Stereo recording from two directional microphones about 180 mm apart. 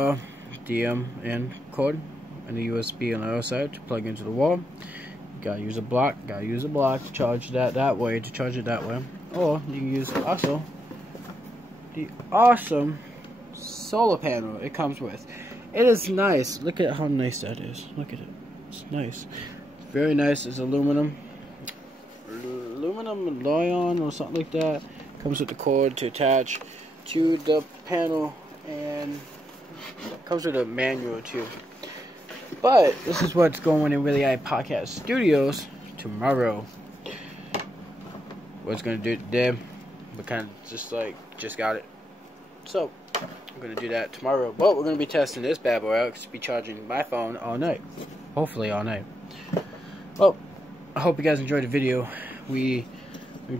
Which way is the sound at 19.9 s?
5° right (ahead or behind).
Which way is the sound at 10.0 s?
10° right (ahead or behind).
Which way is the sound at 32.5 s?
15° right (ahead or behind).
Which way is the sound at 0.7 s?
10° right (ahead or behind).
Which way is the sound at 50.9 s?
5° right (ahead or behind).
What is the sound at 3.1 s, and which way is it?
Speech, 5° right (ahead or behind).